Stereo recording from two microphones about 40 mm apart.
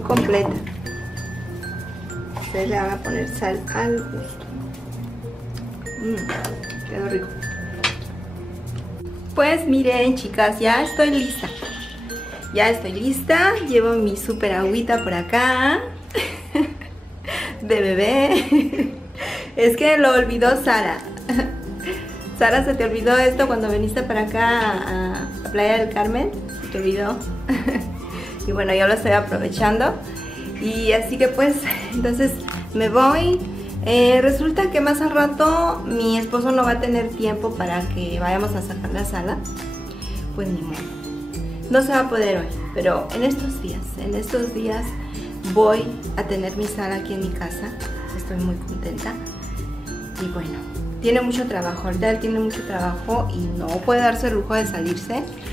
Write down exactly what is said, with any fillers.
completa. Ustedes le van a poner sal al gusto. Mmm, quedó rico. Pues miren, chicas, ya estoy lista. Ya estoy lista. Llevo mi super agüita por acá de bebé. Es que lo olvidó Sara. Sara, ¿se te olvidó esto cuando viniste para acá a, a Playa del Carmen? ¿Se te olvidó? Y bueno, yo lo estoy aprovechando. Y así que pues, entonces me voy. Eh, resulta que más al rato mi esposo no va a tener tiempo para que vayamos a sacar la sala. Pues ni modo. No se va a poder hoy, pero en estos días, en estos días voy a tener mi sala aquí en mi casa. Estoy muy contenta. Y bueno, tiene mucho trabajo, ahorita él tiene mucho trabajo y no puede darse el lujo de salirse.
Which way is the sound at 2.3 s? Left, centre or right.
Centre.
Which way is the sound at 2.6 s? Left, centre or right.
Centre.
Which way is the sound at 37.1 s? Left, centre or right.
Centre.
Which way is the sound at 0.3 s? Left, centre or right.
Centre.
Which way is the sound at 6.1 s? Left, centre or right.
Centre.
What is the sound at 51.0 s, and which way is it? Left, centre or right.
A woman's voice, centre.